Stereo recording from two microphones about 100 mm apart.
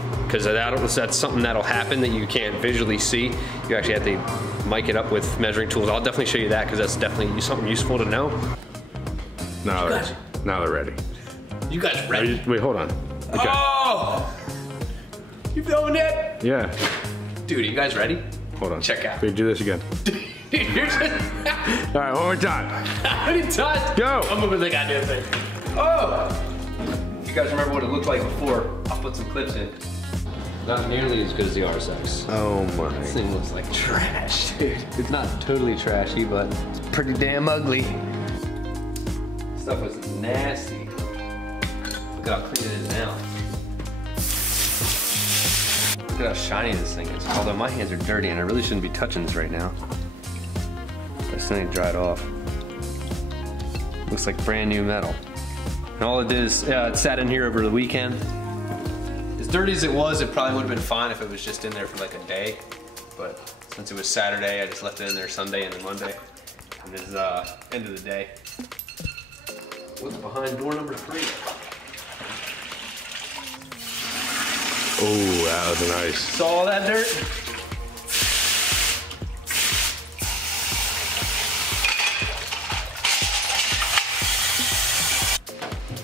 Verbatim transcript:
because that, that's something that'll happen that you can't visually see. You actually have to mic it up with measuring tools. I'll definitely show you that because that's definitely something useful to know. Now they're, ready. now they're ready. You guys ready? You, wait, hold on. Okay. Oh! You filming it? Yeah. Dude, are you guys ready? Hold on. Check out. Wait, do this again. You're just... All right, one more time. How many times? Go! I'm moving the goddamn thing. Oh! You guys remember what it looked like before? I'll put some clips in. Not nearly as good as the R S X. Oh my. This thing looks like trash, dude. It's not totally trashy, but it's pretty damn ugly. This stuff was nasty. Look at how clean it is now. Look at how shiny this thing is. Although my hands are dirty and I really shouldn't be touching this right now. This thing dried off. Looks like brand new metal. And all it did is, uh, it sat in here over the weekend. As dirty as it was, it probably would have been fine if it was just in there for like a day. But since it was Saturday, I just left it in there Sunday and then Monday. And this is uh, end of the day. What's behind door number three? Oh, that was nice. Saw all that dirt?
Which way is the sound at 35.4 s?
50° left (ahead or behind).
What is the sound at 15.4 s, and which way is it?
Speech, centre (ahead or behind).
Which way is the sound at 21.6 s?
15° left (ahead or behind).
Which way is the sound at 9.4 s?
Centre (ahead or behind).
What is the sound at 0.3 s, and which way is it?
Speech, 5° left (ahead or behind).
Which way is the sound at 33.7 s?
40° left (ahead or behind).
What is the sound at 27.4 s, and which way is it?
Speech, centre (ahead or behind).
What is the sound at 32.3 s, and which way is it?
Speech, centre (ahead or behind).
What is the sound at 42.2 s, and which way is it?
Speech, 5° right (ahead or behind).